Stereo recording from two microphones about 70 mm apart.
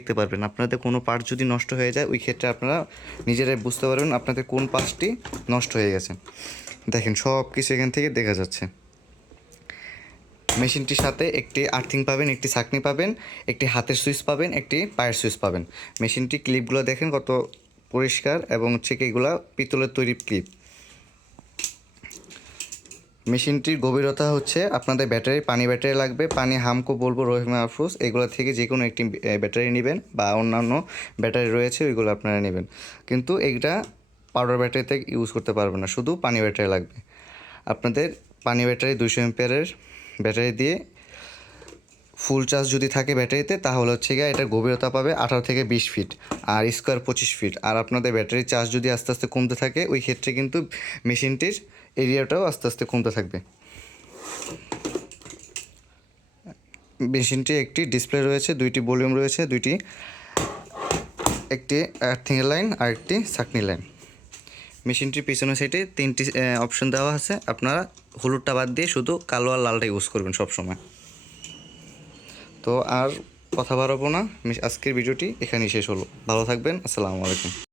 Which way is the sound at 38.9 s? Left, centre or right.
Left.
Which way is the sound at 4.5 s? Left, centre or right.
Left.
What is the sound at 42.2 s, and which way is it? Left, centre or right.
Speech, left.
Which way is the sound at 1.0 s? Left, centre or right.
Left.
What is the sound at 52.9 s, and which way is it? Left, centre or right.
Speech, left.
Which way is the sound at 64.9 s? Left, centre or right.
Left.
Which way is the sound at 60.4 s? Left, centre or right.
Left.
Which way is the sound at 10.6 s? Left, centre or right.
Left.